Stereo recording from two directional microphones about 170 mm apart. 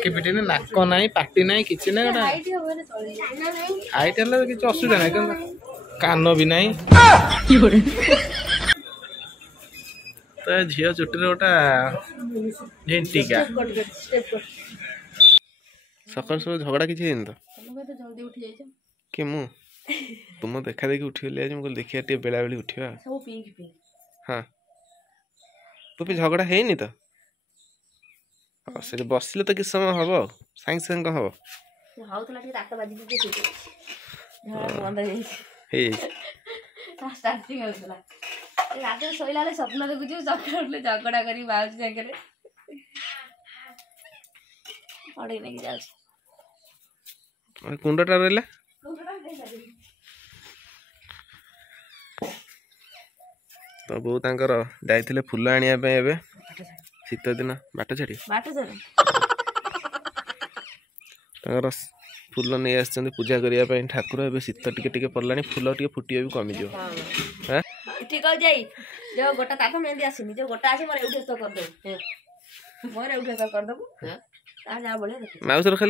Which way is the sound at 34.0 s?
15° right (ahead or behind).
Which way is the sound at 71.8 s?
65° right (ahead or behind).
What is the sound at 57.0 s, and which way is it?
Speech, 10° right (ahead or behind).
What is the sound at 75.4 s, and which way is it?
Speech, 10° right (ahead or behind).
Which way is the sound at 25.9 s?
15° right (ahead or behind).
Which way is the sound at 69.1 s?
55° left (ahead or behind).